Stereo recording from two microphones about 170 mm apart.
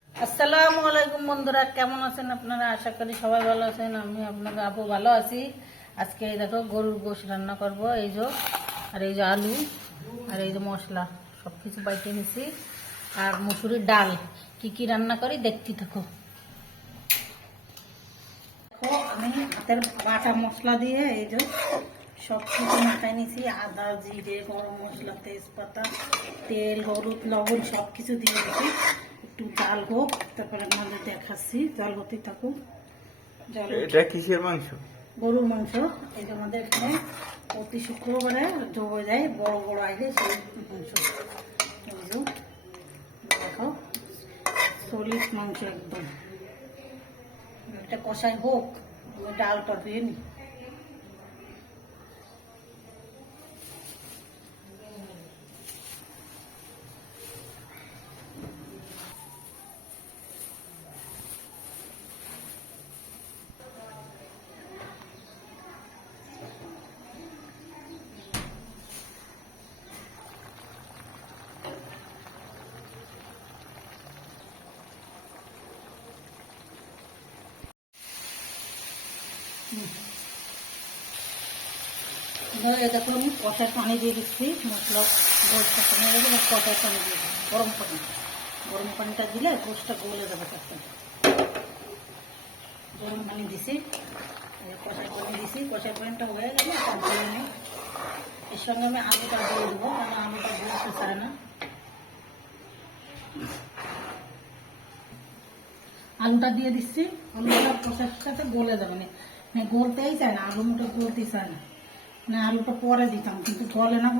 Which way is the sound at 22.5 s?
Centre (ahead or behind).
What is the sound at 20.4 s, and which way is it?
Speech, 60° right (ahead or behind).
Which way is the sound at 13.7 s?
Centre (ahead or behind).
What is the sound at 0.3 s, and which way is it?
A man's voice, centre (ahead or behind).